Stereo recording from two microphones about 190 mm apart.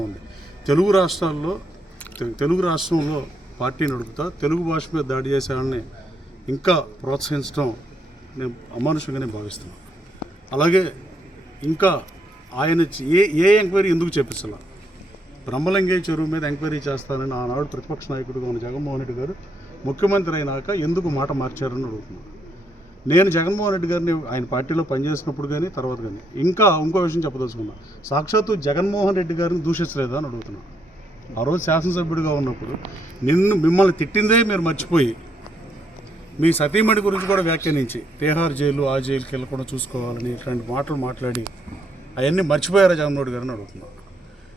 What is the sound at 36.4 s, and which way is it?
A man's voice, 10° left (ahead or behind).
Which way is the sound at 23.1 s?
10° left (ahead or behind).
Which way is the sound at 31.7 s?
10° left (ahead or behind).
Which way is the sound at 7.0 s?
5° left (ahead or behind).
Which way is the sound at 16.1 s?
20° left (ahead or behind).